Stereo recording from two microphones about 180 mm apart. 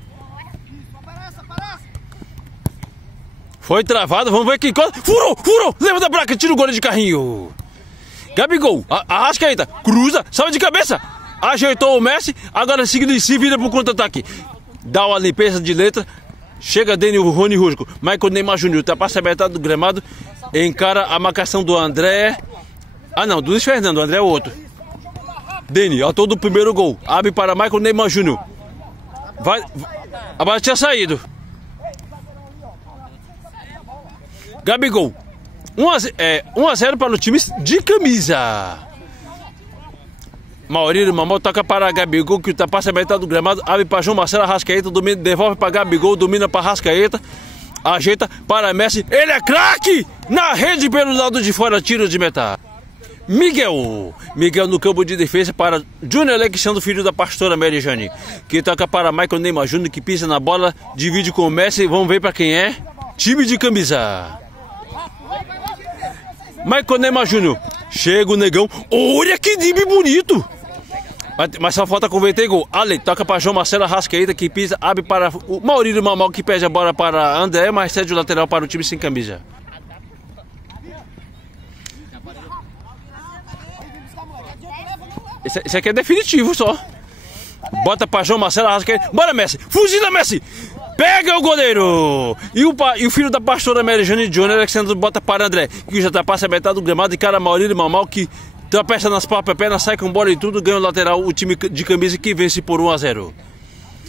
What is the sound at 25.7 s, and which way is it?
Speech, centre (ahead or behind).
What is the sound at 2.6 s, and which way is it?
Fireworks, 20° left (ahead or behind).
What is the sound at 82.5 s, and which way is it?
Vehicle, 20° right (ahead or behind).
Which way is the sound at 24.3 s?
Centre (ahead or behind).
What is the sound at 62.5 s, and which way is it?
Speech, centre (ahead or behind).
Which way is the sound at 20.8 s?
Centre (ahead or behind).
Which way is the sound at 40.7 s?
Centre (ahead or behind).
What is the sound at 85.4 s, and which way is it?
A man's voice, 5° left (ahead or behind).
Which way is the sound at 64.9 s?
25° left (ahead or behind).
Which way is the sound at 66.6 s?
5° left (ahead or behind).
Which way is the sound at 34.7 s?
Centre (ahead or behind).